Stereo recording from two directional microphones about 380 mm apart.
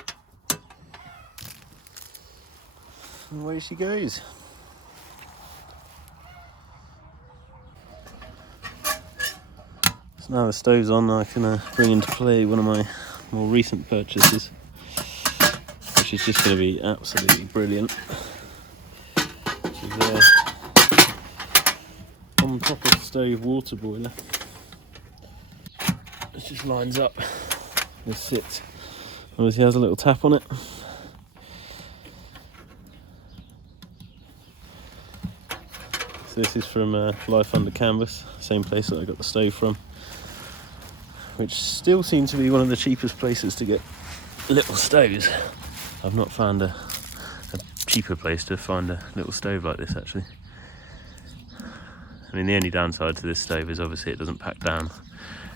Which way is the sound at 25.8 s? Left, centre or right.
Centre.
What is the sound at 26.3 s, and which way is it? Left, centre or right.
Speech, right.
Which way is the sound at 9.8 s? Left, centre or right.
Centre.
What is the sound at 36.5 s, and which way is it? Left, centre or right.
Speech, centre.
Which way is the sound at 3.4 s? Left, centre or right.
Centre.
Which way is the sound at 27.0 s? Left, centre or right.
Right.